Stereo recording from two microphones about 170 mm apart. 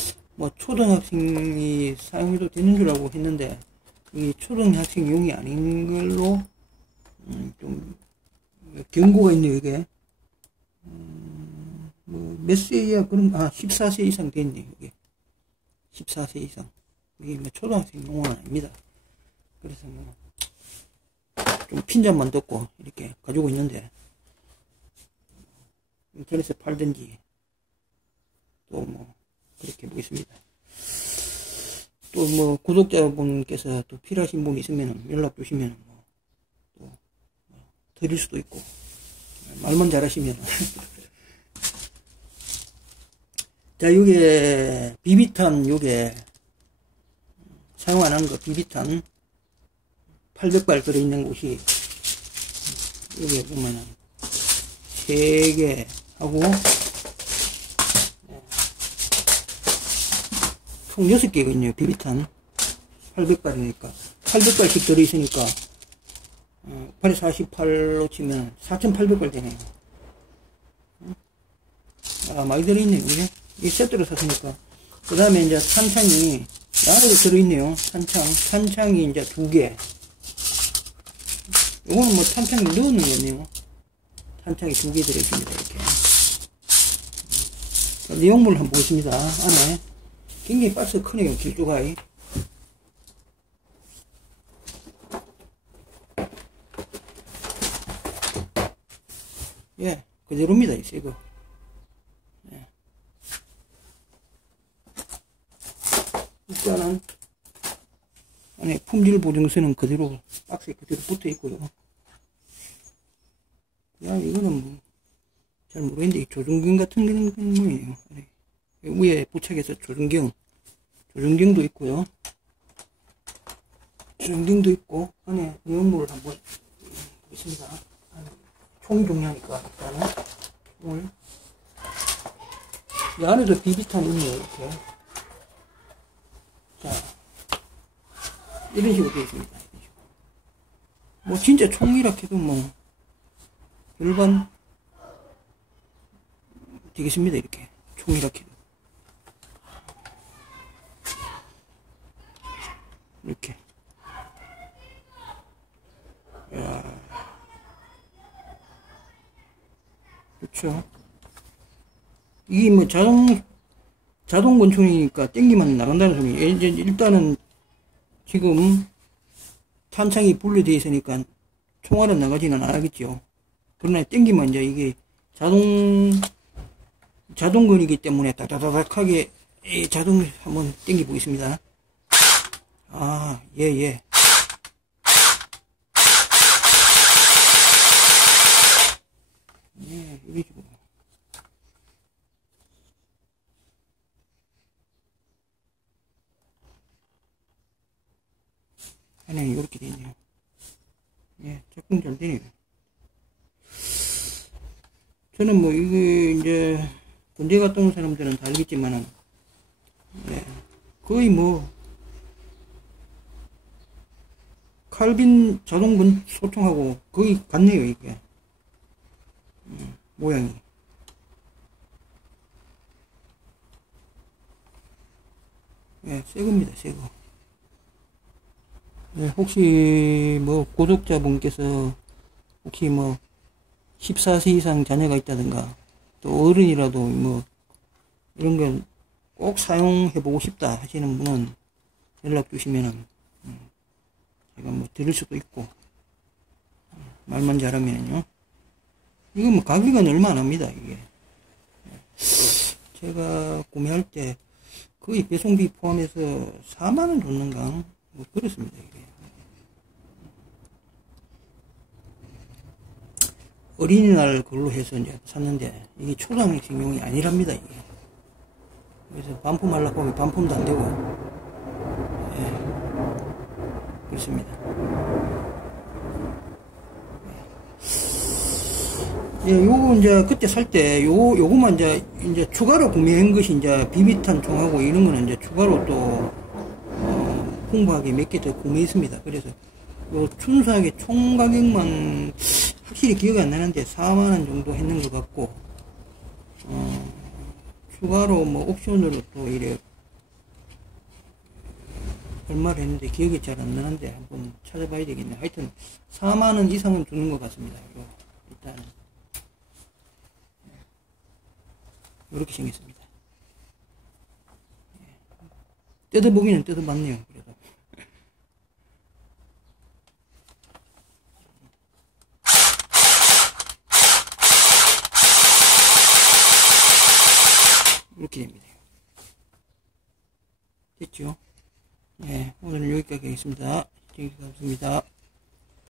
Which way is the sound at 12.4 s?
60° right (ahead or behind).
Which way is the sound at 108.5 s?
50° right (ahead or behind).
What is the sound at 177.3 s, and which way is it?
Speech, 55° right (ahead or behind).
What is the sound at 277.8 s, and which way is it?
Hiss, 50° right (ahead or behind).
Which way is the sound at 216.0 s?
50° right (ahead or behind).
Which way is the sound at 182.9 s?
45° right (ahead or behind).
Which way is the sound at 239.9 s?
45° right (ahead or behind).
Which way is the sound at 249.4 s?
50° right (ahead or behind).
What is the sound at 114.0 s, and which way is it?
Speech, 50° right (ahead or behind).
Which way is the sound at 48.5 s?
45° right (ahead or behind).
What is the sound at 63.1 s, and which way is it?
Speech, 55° right (ahead or behind).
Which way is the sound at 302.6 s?
50° right (ahead or behind).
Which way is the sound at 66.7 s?
50° right (ahead or behind).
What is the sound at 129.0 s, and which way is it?
Speech, 20° right (ahead or behind).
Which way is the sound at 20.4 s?
50° right (ahead or behind).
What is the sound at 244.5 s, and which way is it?
Speech, 50° right (ahead or behind).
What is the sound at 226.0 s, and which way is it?
Speech, 45° right (ahead or behind).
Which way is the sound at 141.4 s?
50° right (ahead or behind).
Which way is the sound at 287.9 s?
50° right (ahead or behind).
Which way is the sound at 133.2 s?
30° right (ahead or behind).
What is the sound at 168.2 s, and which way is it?
Speech, 55° right (ahead or behind).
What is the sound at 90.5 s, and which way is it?
Speech, 40° right (ahead or behind).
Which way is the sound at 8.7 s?
60° right (ahead or behind).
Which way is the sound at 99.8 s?
40° right (ahead or behind).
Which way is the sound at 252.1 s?
45° right (ahead or behind).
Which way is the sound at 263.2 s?
50° right (ahead or behind).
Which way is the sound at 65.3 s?
40° right (ahead or behind).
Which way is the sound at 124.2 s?
35° right (ahead or behind).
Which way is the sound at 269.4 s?
45° right (ahead or behind).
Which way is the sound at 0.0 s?
40° right (ahead or behind).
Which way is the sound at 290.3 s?
50° right (ahead or behind).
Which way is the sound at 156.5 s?
55° right (ahead or behind).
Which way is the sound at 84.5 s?
50° right (ahead or behind).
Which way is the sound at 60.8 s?
40° right (ahead or behind).